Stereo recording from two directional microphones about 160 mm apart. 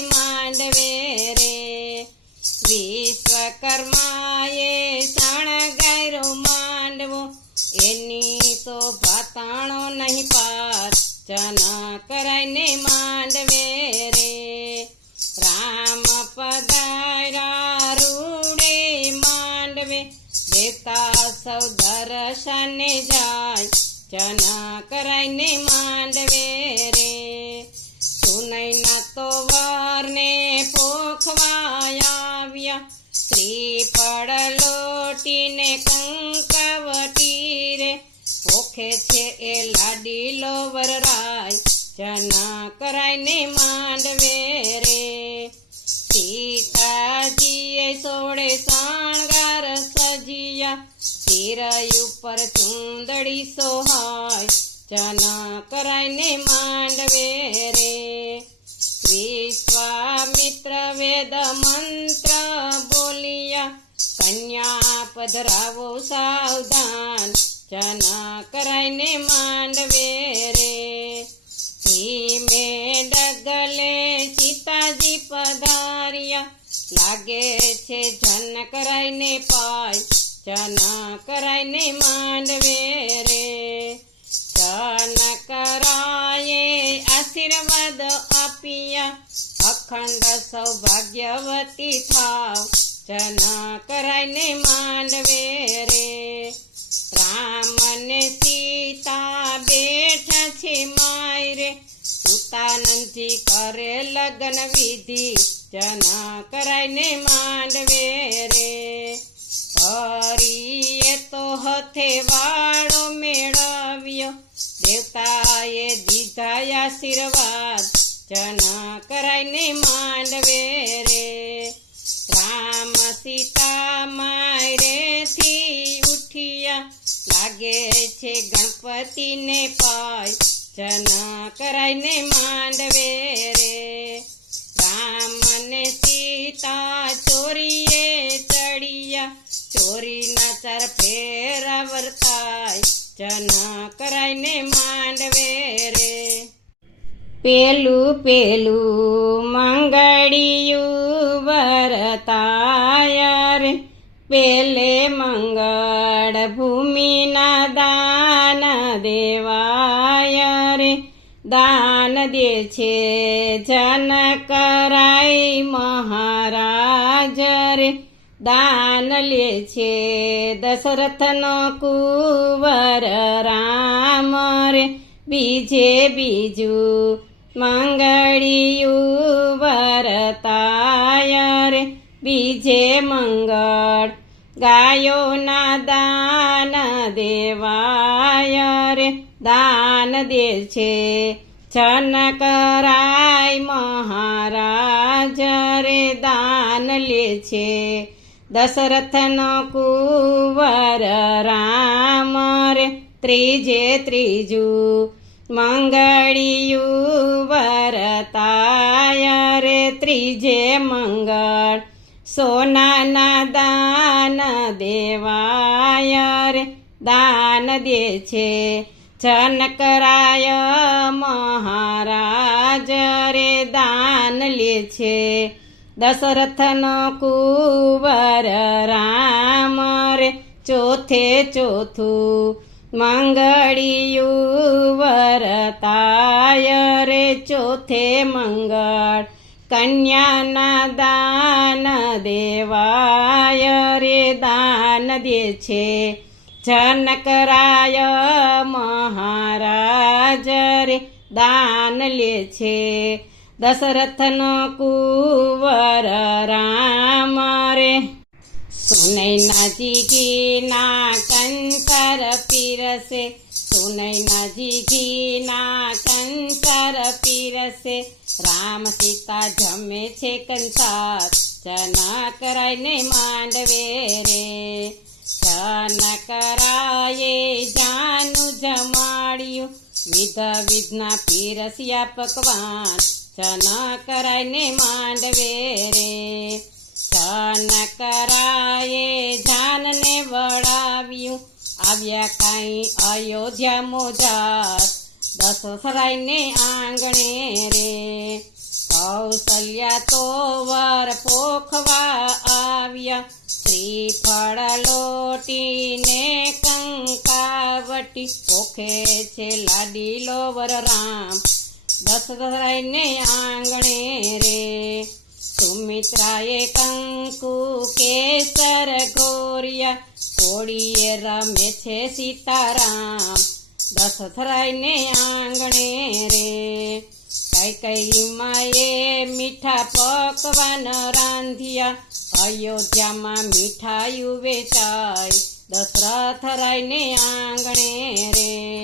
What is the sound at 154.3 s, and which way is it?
Mantra, 35° left (ahead or behind).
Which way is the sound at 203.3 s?
40° left (ahead or behind).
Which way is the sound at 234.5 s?
35° left (ahead or behind).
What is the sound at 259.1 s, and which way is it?
Mantra, 40° left (ahead or behind).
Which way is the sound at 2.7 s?
40° left (ahead or behind).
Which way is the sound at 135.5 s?
50° left (ahead or behind).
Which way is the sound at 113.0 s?
45° left (ahead or behind).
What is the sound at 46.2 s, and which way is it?
Music, 40° left (ahead or behind).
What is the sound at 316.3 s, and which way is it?
Music, 40° left (ahead or behind).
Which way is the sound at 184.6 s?
35° left (ahead or behind).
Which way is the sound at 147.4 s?
35° left (ahead or behind).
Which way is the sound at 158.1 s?
30° left (ahead or behind).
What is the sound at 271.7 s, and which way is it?
Music, 40° left (ahead or behind).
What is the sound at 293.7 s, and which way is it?
Music, 40° left (ahead or behind).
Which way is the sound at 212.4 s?
35° left (ahead or behind).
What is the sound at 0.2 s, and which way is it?
Music, 40° left (ahead or behind).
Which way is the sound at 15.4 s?
40° left (ahead or behind).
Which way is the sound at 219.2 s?
35° left (ahead or behind).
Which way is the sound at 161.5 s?
35° left (ahead or behind).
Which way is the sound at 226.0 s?
30° left (ahead or behind).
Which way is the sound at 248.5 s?
35° left (ahead or behind).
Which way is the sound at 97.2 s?
45° left (ahead or behind).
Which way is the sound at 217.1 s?
35° left (ahead or behind).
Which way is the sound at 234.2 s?
10° left (ahead or behind).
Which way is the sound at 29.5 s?
40° left (ahead or behind).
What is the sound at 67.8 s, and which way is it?
Music, 35° left (ahead or behind).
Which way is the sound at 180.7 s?
35° left (ahead or behind).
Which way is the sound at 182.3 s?
35° left (ahead or behind).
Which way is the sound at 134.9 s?
50° left (ahead or behind).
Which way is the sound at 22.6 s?
40° left (ahead or behind).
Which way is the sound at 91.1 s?
40° left (ahead or behind).